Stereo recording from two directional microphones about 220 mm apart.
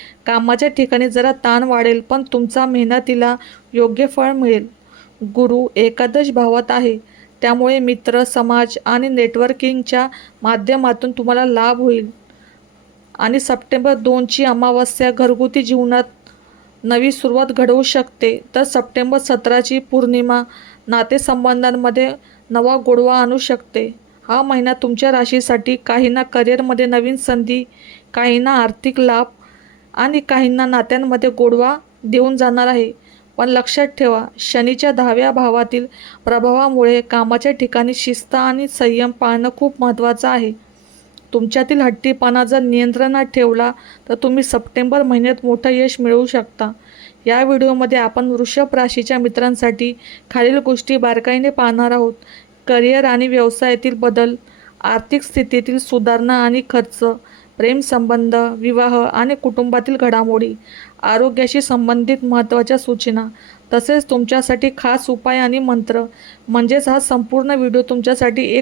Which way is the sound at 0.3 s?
40° right (ahead or behind).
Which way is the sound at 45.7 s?
40° right (ahead or behind).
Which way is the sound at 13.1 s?
40° right (ahead or behind).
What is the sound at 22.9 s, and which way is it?
A woman's voice, 40° right (ahead or behind).